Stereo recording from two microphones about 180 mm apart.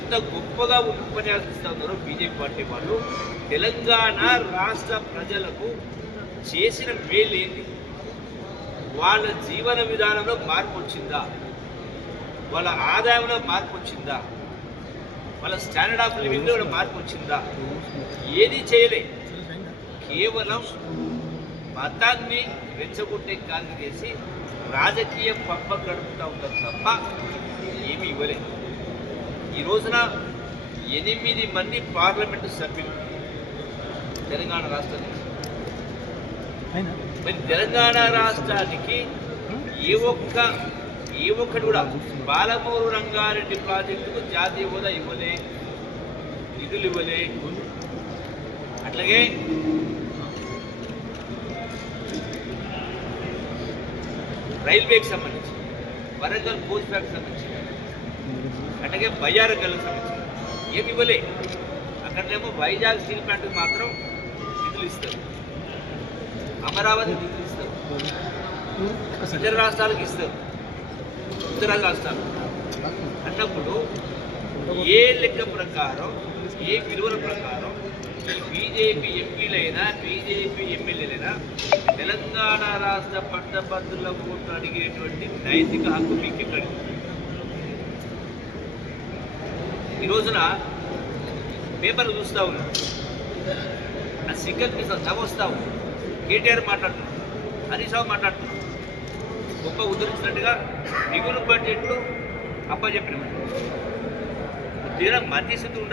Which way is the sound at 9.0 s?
15° right (ahead or behind).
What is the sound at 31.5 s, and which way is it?
Speech, 15° right (ahead or behind).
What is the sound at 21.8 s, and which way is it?
Speech, 15° right (ahead or behind).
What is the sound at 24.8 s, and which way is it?
Speech, 15° right (ahead or behind).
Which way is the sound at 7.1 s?
15° right (ahead or behind).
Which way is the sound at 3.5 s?
15° right (ahead or behind).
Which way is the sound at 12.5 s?
15° right (ahead or behind).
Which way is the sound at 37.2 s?
15° right (ahead or behind).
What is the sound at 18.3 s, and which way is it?
A man's voice, 15° right (ahead or behind).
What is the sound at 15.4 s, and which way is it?
A man's voice, 15° right (ahead or behind).